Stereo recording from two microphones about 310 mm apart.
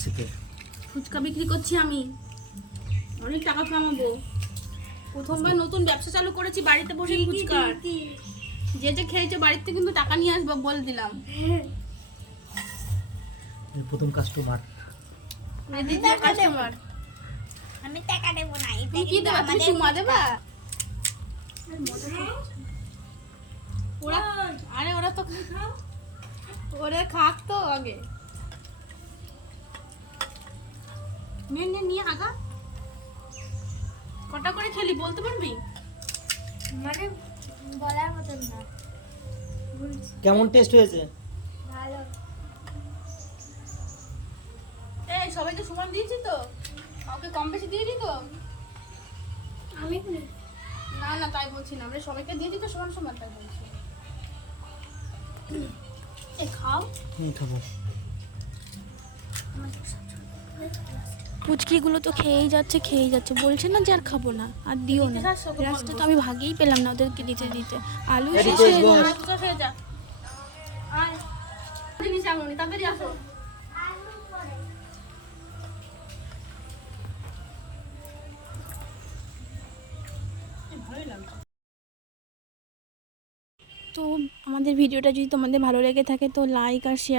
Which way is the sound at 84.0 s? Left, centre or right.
Right.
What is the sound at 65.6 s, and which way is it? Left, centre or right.
A woman's voice, right.